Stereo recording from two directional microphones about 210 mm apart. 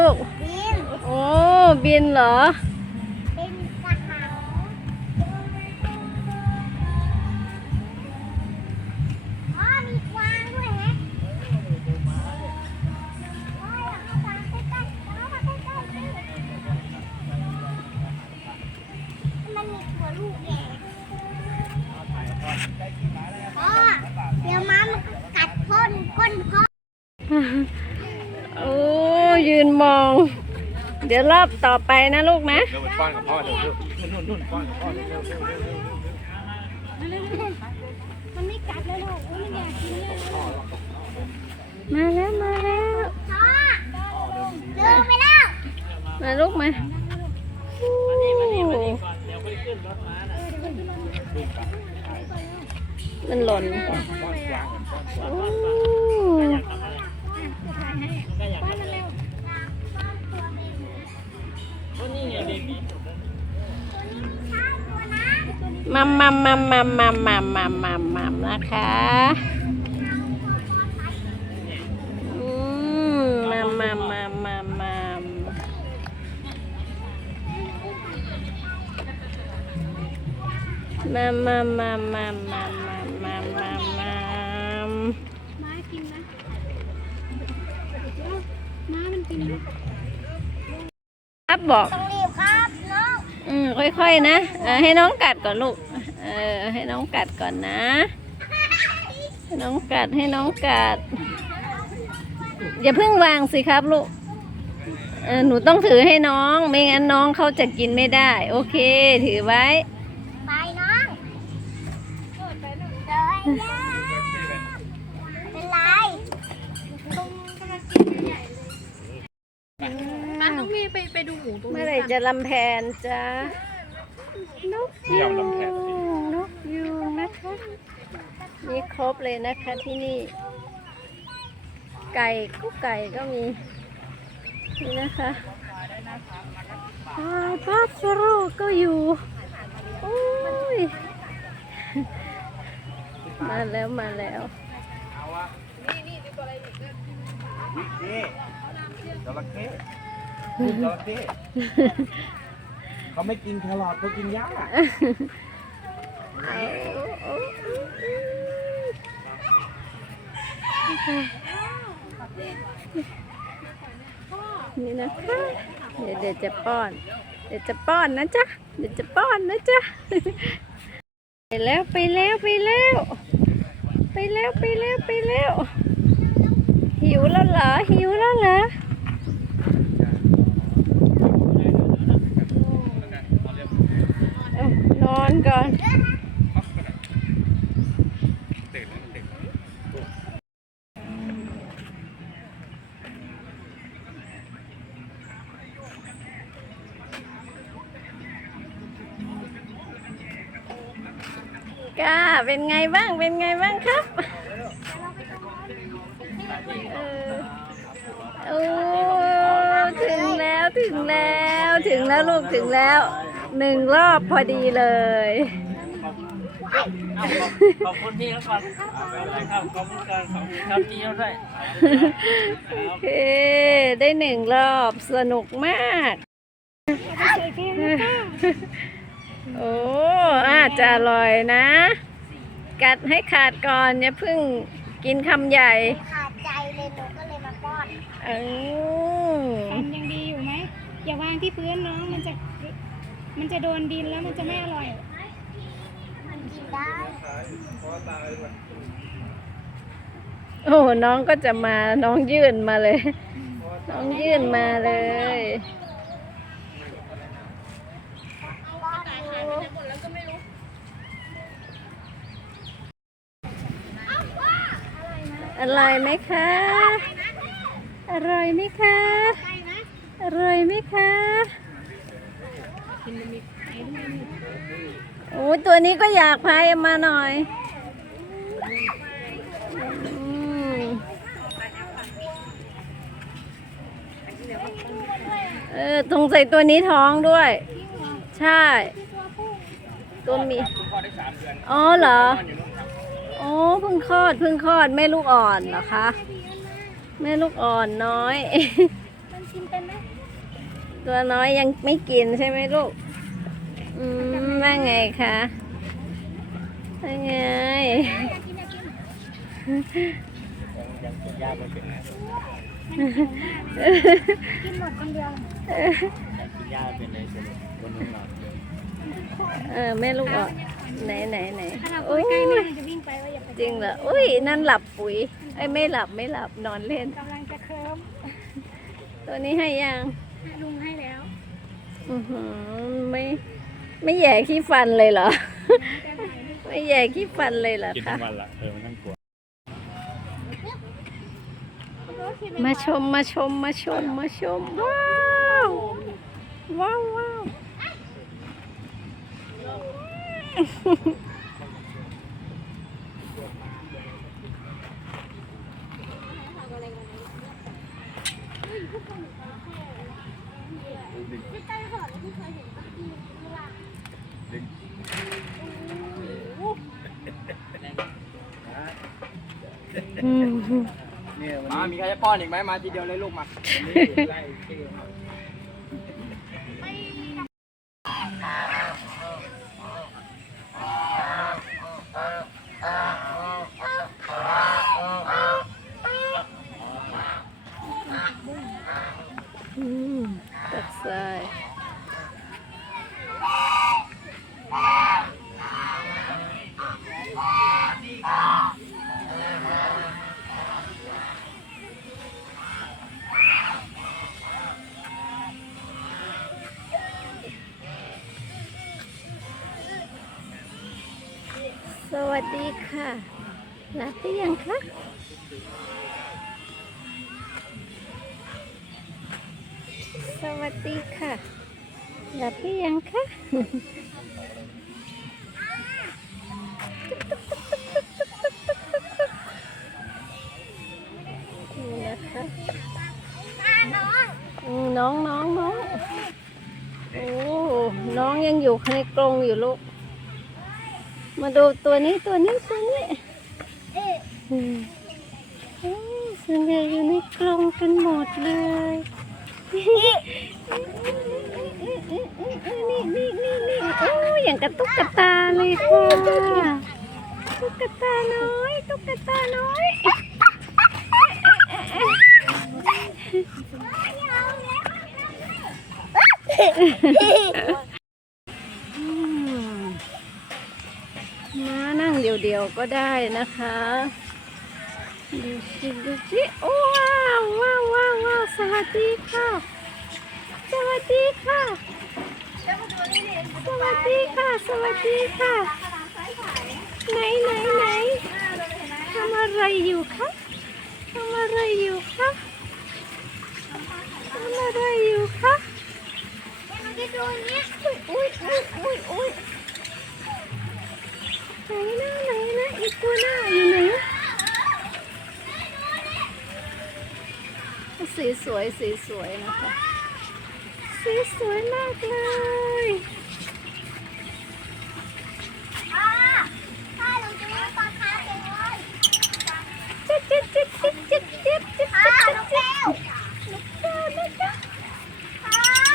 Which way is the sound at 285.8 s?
5° right (ahead or behind).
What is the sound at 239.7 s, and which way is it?
Music, 30° right (ahead or behind).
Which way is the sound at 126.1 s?
Centre (ahead or behind).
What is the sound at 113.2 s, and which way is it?
Child singing, 5° left (ahead or behind).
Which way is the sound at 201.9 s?
5° right (ahead or behind).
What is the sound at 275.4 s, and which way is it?
Speech, 10° right (ahead or behind).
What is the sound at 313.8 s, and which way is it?
Speech, 20° right (ahead or behind).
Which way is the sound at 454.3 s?
5° left (ahead or behind).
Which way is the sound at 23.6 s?
45° right (ahead or behind).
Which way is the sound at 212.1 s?
10° right (ahead or behind).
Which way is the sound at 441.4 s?
5° left (ahead or behind).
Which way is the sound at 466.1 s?
25° right (ahead or behind).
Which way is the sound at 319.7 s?
10° right (ahead or behind).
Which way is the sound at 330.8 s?
50° left (ahead or behind).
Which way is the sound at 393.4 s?
15° left (ahead or behind).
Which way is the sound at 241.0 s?
35° right (ahead or behind).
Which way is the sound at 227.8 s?
5° right (ahead or behind).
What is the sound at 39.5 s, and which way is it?
Speech, 25° left (ahead or behind).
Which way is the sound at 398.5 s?
20° right (ahead or behind).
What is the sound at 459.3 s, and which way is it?
Fowl, 5° left (ahead or behind).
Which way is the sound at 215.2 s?
5° right (ahead or behind).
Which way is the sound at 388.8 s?
55° left (ahead or behind).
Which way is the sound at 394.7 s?
5° right (ahead or behind).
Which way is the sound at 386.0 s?
25° left (ahead or behind).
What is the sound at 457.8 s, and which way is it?
Speech, 10° left (ahead or behind).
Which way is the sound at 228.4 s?
5° right (ahead or behind).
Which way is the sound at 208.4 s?
5° right (ahead or behind).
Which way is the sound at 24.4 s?
45° right (ahead or behind).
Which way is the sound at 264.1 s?
45° right (ahead or behind).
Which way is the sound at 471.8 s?
5° right (ahead or behind).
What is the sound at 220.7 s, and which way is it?
Speech, 20° right (ahead or behind).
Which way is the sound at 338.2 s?
25° right (ahead or behind).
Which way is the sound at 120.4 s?
45° left (ahead or behind).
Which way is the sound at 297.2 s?
5° right (ahead or behind).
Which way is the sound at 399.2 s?
40° right (ahead or behind).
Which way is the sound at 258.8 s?
Centre (ahead or behind).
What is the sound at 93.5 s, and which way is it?
A woman's voice, centre (ahead or behind).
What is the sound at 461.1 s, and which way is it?
Dog, 10° left (ahead or behind).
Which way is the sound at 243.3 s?
35° right (ahead or behind).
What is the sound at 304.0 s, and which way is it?
Speech, 15° right (ahead or behind).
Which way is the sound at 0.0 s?
10° right (ahead or behind).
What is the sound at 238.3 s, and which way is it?
Speech, centre (ahead or behind).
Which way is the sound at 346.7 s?
Centre (ahead or behind).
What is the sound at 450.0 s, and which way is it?
Speech, 10° left (ahead or behind).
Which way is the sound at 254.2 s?
Centre (ahead or behind).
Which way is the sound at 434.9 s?
5° left (ahead or behind).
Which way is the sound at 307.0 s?
5° right (ahead or behind).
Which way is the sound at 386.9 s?
40° left (ahead or behind).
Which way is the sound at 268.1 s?
15° right (ahead or behind).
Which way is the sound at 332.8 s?
10° right (ahead or behind).